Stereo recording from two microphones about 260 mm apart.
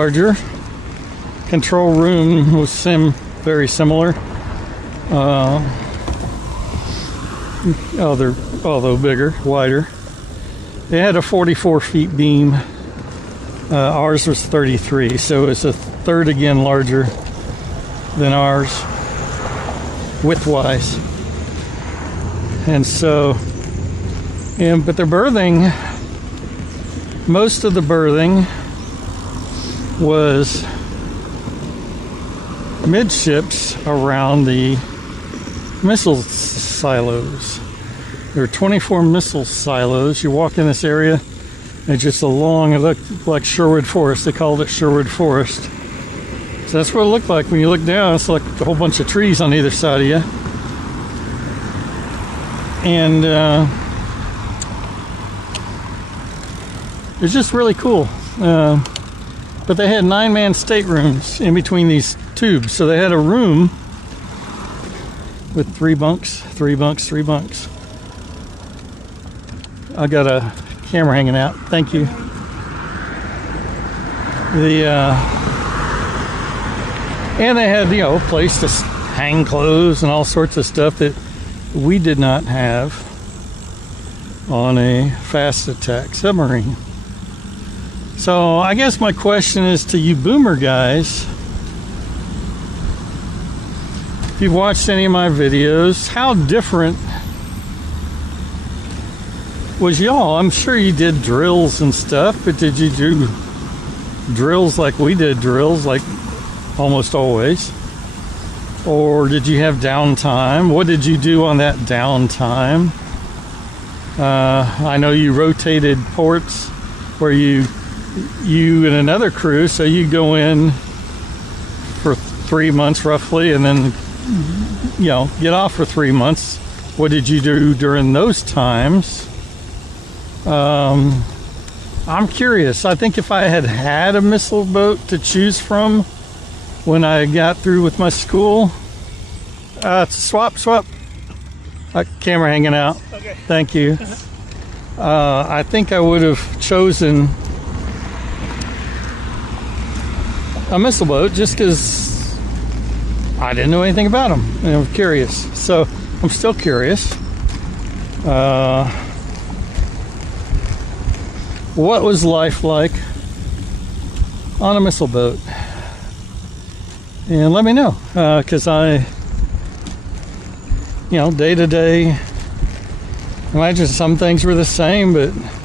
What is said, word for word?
Larger. Control room was sim very similar. Uh, other, although bigger, wider. They had a forty-four feet beam. Uh, ours was thirty-three, so it's a third again larger than ours, width-wise. And so, and but the berthing, most of the berthing was midships around the missile silos. There are twenty-four missile silos. You walk in this area, it's just a long, it looked like Sherwood Forest. They called it Sherwood Forest. So that's what it looked like when you look down. It's like a whole bunch of trees on either side of you. And uh, it's just really cool. Uh, but they had nine-man staterooms in between these tubes. So they had a room with three bunks, three bunks, three bunks. I got a camera hanging out. Thank you. The uh, and they had, you know, a place to hang clothes and all sorts of stuff that we did not have on a fast attack submarine. So I guess my question is to you boomer guys. If you've watched any of my videos, how different was y'all? I'm sure you did drills and stuff, but did you do drills like we did drills, like almost always? Or did you have downtime? What did you do on that downtime? Uh, I know you rotated ports where you you and another crew, so you go in for three months roughly and then, you know, get off for three months. What did you do during those times? Um, I'm curious. I think if I had had a missile boat to choose from when I got through with my school, uh, swap, swap. Uh, camera hanging out. Okay. Thank you. Uh, I think I would have chosen a missile boat just because I didn't know anything about them and I'm curious. So I'm still curious. Uh, What was life like on a missile boat? And let me know, because uh, I, you know, day to day, imagine some things were the same, but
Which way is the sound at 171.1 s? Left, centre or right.
Centre.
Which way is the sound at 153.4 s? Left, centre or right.
Centre.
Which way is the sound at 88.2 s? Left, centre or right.
Centre.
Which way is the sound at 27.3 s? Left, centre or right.
Centre.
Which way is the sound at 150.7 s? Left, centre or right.
Centre.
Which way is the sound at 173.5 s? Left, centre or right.
Centre.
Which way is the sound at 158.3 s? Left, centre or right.
Centre.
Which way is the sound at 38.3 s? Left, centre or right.
Centre.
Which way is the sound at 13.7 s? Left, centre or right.
Centre.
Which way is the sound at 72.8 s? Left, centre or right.
Left.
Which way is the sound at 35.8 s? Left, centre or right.
Centre.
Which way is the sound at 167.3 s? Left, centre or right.
Centre.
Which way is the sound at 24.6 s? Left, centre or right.
Centre.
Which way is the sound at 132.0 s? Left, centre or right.
Centre.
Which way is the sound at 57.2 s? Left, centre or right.
Centre.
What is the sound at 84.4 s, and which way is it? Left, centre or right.
Speech, centre.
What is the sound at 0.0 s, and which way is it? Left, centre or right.
Speech, centre.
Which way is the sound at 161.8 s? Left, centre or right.
Centre.